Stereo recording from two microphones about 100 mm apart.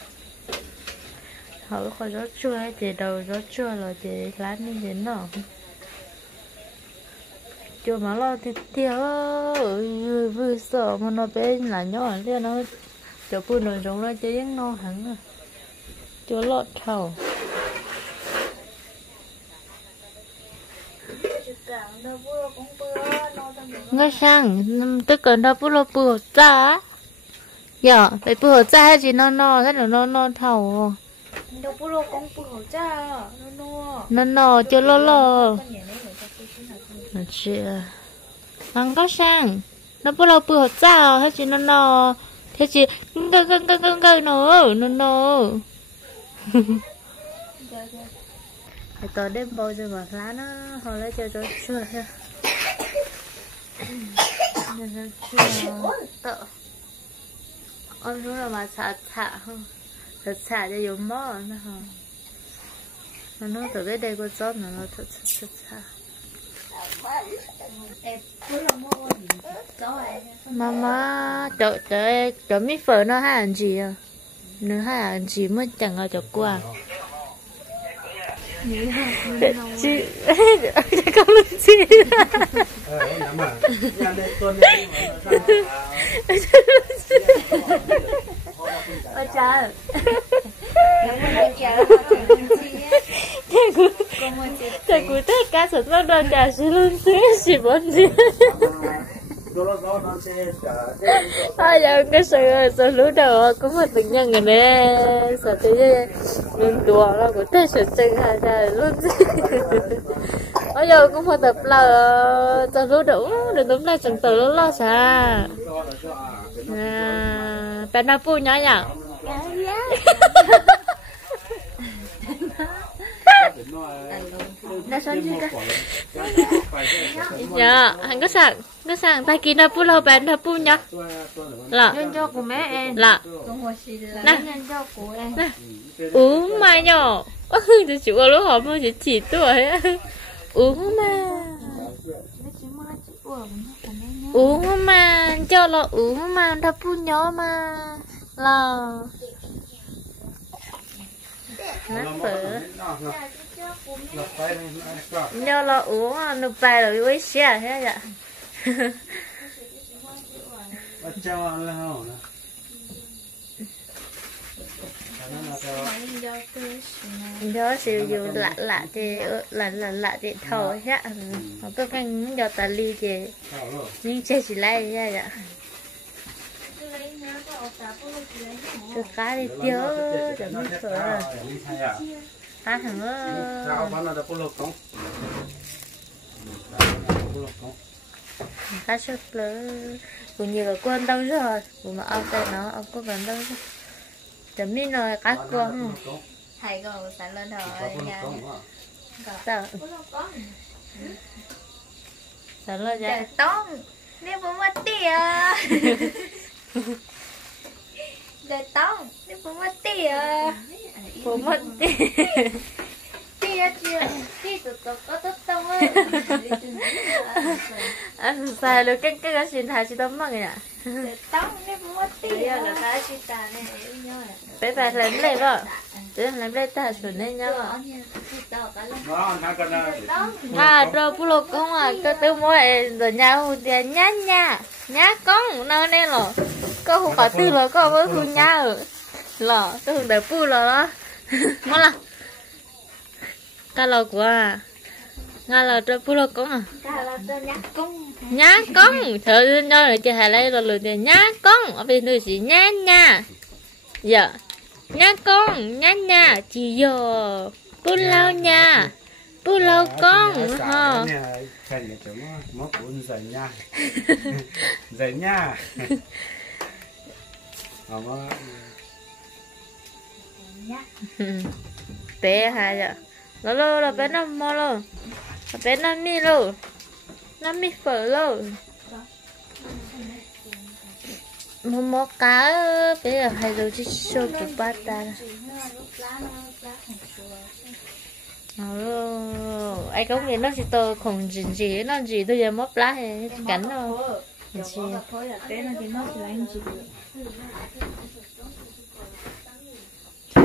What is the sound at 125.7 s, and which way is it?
A woman's voice, 45° left (ahead or behind).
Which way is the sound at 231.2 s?
50° left (ahead or behind).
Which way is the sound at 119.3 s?
15° left (ahead or behind).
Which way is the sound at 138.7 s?
65° left (ahead or behind).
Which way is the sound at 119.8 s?
65° left (ahead or behind).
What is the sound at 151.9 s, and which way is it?
A woman's voice, 15° left (ahead or behind).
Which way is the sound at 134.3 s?
60° left (ahead or behind).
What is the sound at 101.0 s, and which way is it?
A woman's voice, 35° left (ahead or behind).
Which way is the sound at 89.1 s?
30° right (ahead or behind).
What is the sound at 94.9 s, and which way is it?
A woman's voice, 90° left.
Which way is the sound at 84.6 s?
55° left (ahead or behind).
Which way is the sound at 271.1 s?
35° left (ahead or behind).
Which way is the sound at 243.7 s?
50° left (ahead or behind).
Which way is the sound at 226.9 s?
35° left (ahead or behind).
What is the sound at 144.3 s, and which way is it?
Speech, 55° left (ahead or behind).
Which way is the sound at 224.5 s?
20° left (ahead or behind).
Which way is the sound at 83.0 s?
45° left (ahead or behind).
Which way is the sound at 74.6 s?
20° left (ahead or behind).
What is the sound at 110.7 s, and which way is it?
Speech, 50° left (ahead or behind).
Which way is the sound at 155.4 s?
20° left (ahead or behind).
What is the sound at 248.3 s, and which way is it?
A woman's voice, 55° left (ahead or behind).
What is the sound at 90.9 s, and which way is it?
A woman's voice, 20° left (ahead or behind).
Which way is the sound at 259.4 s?
80° left.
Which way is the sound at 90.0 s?
25° left (ahead or behind).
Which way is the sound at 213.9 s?
30° left (ahead or behind).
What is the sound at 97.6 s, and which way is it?
Speech, 50° left (ahead or behind).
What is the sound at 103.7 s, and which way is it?
Speech, 50° left (ahead or behind).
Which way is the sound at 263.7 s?
35° left (ahead or behind).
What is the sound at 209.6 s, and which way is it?
Speech, 10° left (ahead or behind).